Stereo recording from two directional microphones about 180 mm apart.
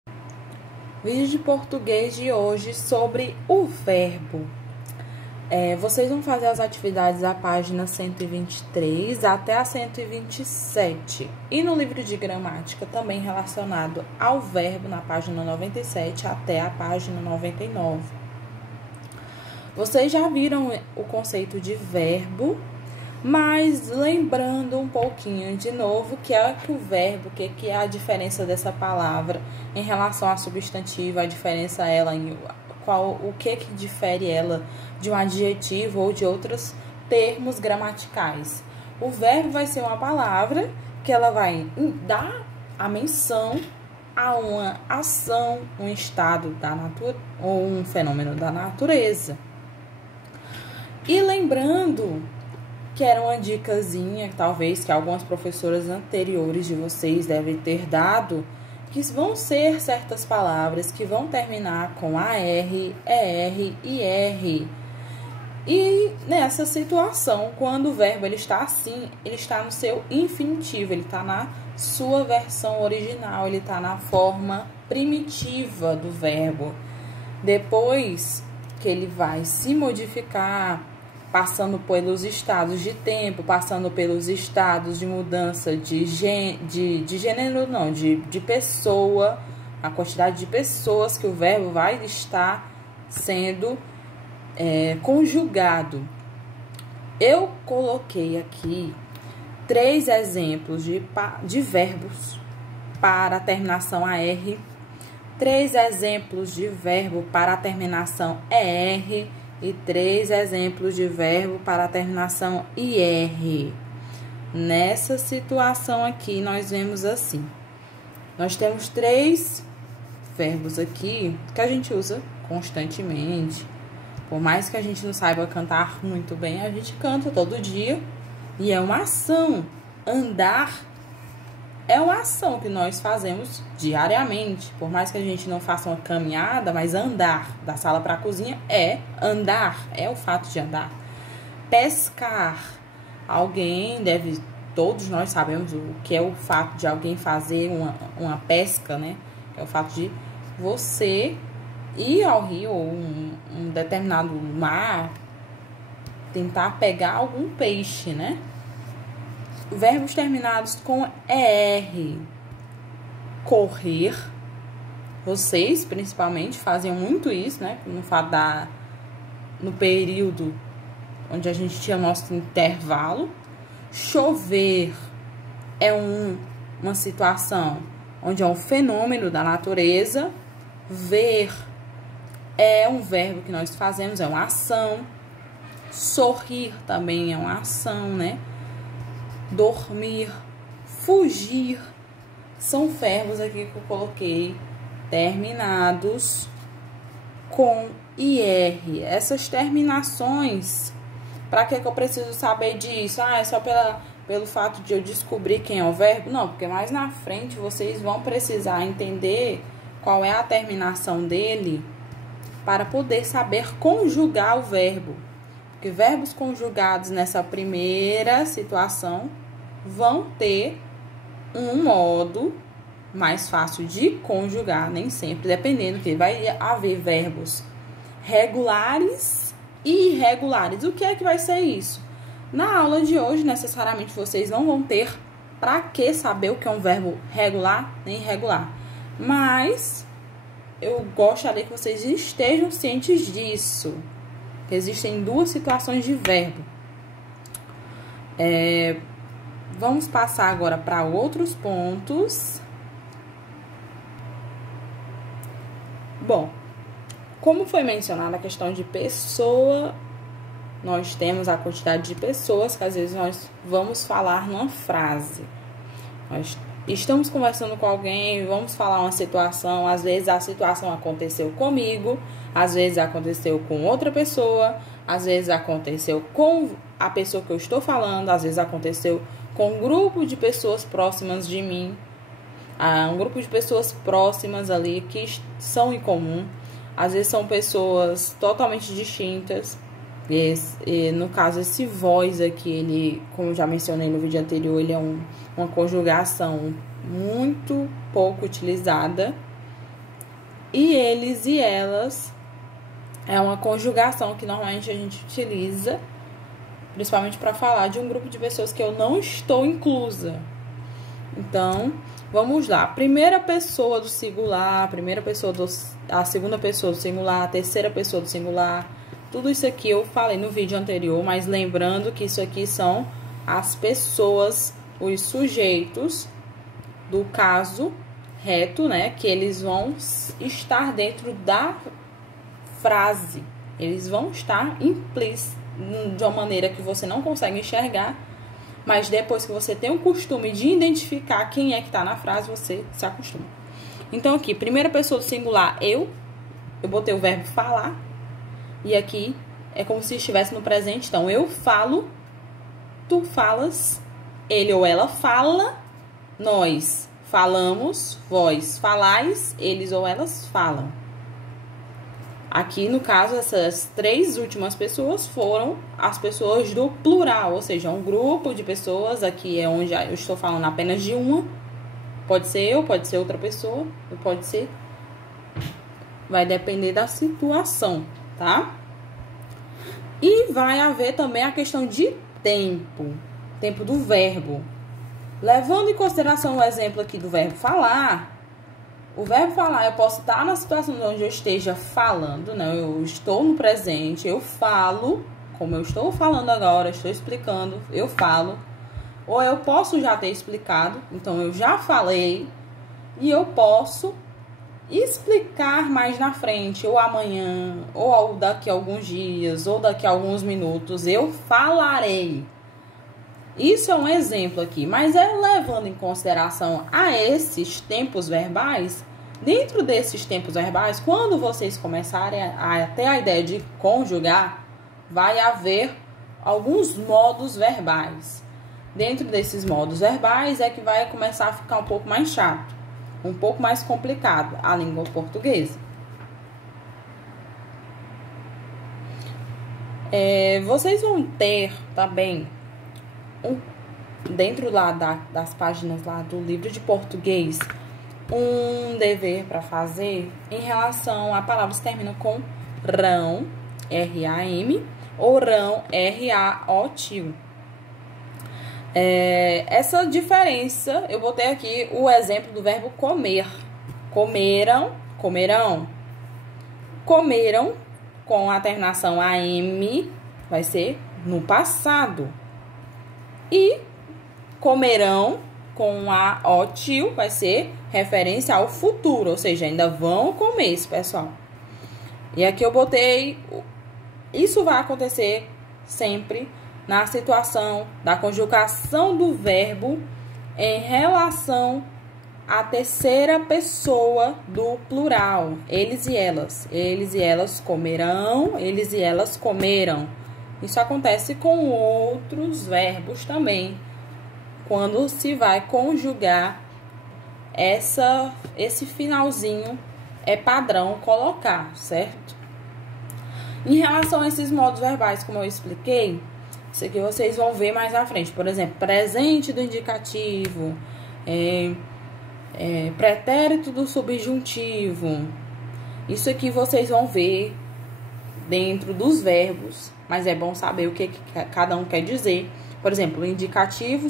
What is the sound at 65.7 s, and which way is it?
A woman's voice, 20° left (ahead or behind).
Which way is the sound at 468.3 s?
25° left (ahead or behind).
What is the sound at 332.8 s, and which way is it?
A woman's voice, 30° left (ahead or behind).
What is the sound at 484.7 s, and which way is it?
A woman's voice, 30° left (ahead or behind).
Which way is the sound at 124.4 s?
20° left (ahead or behind).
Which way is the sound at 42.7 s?
25° left (ahead or behind).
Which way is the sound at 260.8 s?
20° left (ahead or behind).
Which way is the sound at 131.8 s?
20° left (ahead or behind).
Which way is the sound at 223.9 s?
25° left (ahead or behind).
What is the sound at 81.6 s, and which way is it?
A woman's voice, 10° left (ahead or behind).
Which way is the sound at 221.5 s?
15° left (ahead or behind).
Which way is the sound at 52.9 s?
20° left (ahead or behind).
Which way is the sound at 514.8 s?
20° left (ahead or behind).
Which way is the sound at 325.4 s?
20° left (ahead or behind).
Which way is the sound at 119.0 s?
20° left (ahead or behind).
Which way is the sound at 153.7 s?
25° left (ahead or behind).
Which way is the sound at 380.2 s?
20° left (ahead or behind).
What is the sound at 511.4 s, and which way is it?
A woman's voice, 25° left (ahead or behind).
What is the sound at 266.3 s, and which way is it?
A woman's voice, 25° left (ahead or behind).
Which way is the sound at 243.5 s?
60° left (ahead or behind).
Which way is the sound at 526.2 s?
35° left (ahead or behind).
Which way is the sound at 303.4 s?
20° left (ahead or behind).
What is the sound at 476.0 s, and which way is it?
A woman's voice, 25° left (ahead or behind).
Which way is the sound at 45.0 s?
15° left (ahead or behind).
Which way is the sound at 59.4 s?
20° left (ahead or behind).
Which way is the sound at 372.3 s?
25° left (ahead or behind).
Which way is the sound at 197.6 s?
15° left (ahead or behind).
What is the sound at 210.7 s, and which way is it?
A woman's voice, 20° left (ahead or behind).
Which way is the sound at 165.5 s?
25° left (ahead or behind).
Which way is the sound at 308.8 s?
25° left (ahead or behind).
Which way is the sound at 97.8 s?
20° left (ahead or behind).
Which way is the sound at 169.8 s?
25° left (ahead or behind).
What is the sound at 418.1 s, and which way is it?
A woman's voice, 20° left (ahead or behind).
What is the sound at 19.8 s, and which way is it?
A woman's voice, 20° left (ahead or behind).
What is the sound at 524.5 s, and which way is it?
A woman's voice, 30° left (ahead or behind).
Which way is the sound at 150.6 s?
20° left (ahead or behind).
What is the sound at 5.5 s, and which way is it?
A woman's voice, 20° left (ahead or behind).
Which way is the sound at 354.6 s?
20° left (ahead or behind).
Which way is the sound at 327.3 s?
25° left (ahead or behind).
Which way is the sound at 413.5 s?
15° left (ahead or behind).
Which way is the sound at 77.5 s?
15° left (ahead or behind).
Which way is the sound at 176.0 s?
15° left (ahead or behind).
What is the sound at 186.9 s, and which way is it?
A woman's voice, 25° left (ahead or behind).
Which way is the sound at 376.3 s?
25° left (ahead or behind).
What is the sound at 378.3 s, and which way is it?
Speech, 30° left (ahead or behind).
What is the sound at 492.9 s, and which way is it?
Music, 55° left (ahead or behind).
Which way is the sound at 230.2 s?
25° left (ahead or behind).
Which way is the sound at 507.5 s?
30° left (ahead or behind).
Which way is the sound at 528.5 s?
30° left (ahead or behind).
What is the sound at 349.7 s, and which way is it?
Speech, 25° left (ahead or behind).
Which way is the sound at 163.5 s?
25° left (ahead or behind).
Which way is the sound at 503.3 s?
30° left (ahead or behind).